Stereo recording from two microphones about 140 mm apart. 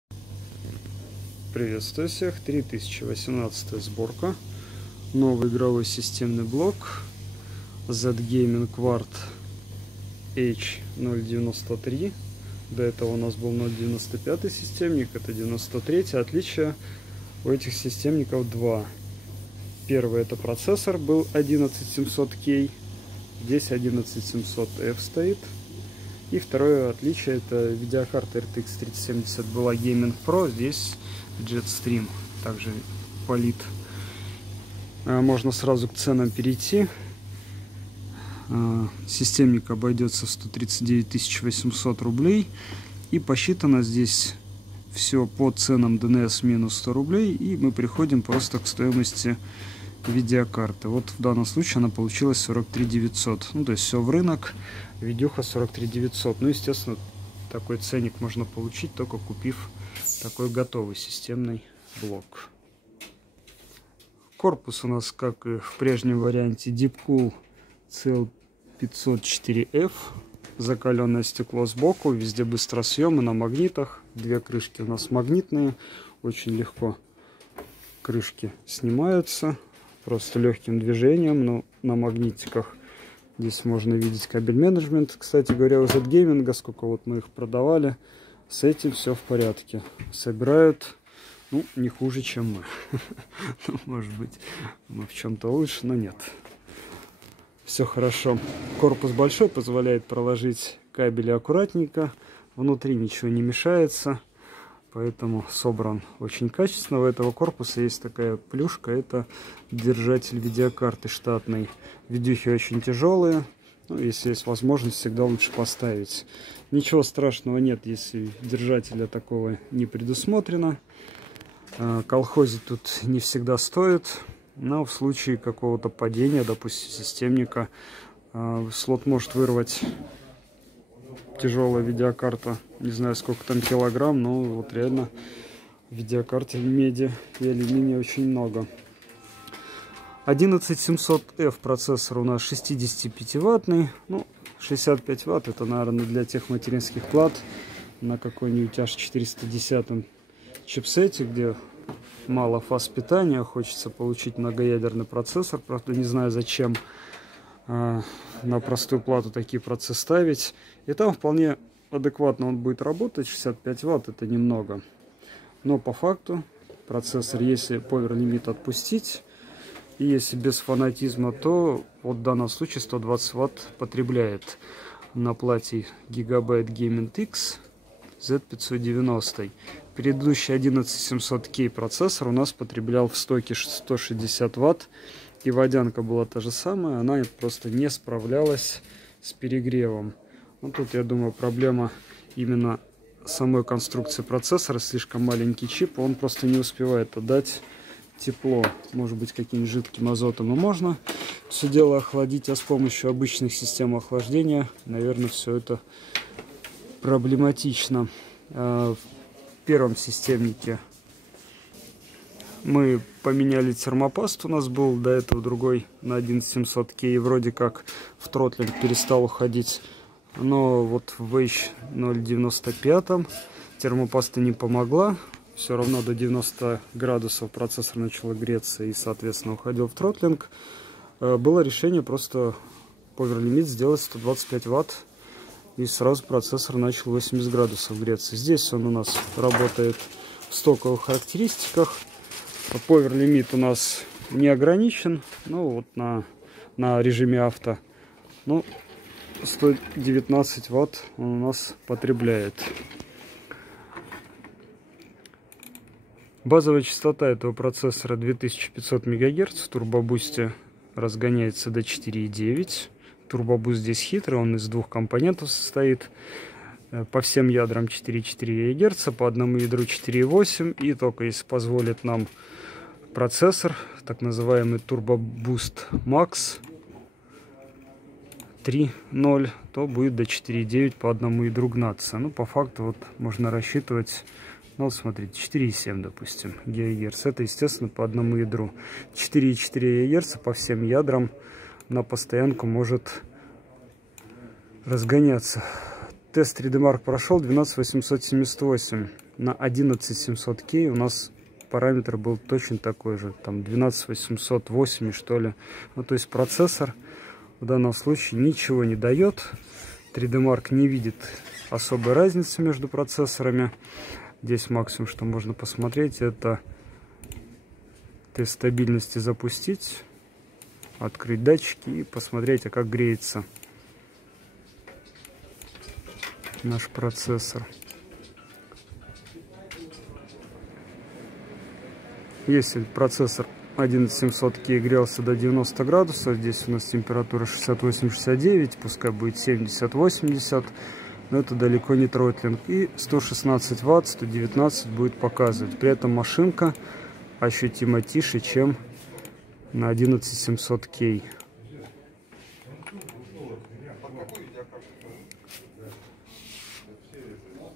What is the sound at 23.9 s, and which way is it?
Speech, 20° right (ahead or behind).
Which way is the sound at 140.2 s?
20° right (ahead or behind).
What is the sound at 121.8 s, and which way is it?
Speech, 25° right (ahead or behind).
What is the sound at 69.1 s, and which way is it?
Speech, 70° right (ahead or behind).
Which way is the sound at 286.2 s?
15° right (ahead or behind).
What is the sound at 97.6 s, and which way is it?
Speech, 45° right (ahead or behind).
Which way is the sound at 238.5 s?
30° right (ahead or behind).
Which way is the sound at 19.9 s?
Centre (ahead or behind).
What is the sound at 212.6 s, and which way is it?
Speech, 5° right (ahead or behind).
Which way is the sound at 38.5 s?
Centre (ahead or behind).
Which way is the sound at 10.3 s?
5° right (ahead or behind).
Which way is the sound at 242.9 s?
15° right (ahead or behind).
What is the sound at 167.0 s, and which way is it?
Speech, 30° right (ahead or behind).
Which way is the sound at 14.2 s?
20° right (ahead or behind).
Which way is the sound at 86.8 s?
35° left (ahead or behind).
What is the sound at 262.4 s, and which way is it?
Speech, 5° right (ahead or behind).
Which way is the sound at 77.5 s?
20° left (ahead or behind).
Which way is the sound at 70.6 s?
15° right (ahead or behind).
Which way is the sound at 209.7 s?
20° right (ahead or behind).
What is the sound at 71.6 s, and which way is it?
Speech, 10° right (ahead or behind).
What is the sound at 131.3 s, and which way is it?
Speech, 10° left (ahead or behind).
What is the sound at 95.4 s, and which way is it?
Speech, centre (ahead or behind).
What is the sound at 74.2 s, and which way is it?
Speech, 30° left (ahead or behind).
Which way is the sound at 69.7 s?
35° right (ahead or behind).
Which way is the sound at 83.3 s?
25° left (ahead or behind).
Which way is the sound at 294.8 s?
20° right (ahead or behind).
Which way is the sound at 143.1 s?
15° right (ahead or behind).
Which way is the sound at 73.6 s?
10° left (ahead or behind).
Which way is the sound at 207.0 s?
35° right (ahead or behind).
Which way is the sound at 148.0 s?
50° right (ahead or behind).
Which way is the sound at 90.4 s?
15° left (ahead or behind).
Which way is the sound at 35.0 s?
Centre (ahead or behind).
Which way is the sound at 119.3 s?
65° right (ahead or behind).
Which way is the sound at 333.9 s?
20° right (ahead or behind).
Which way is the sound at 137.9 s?
25° right (ahead or behind).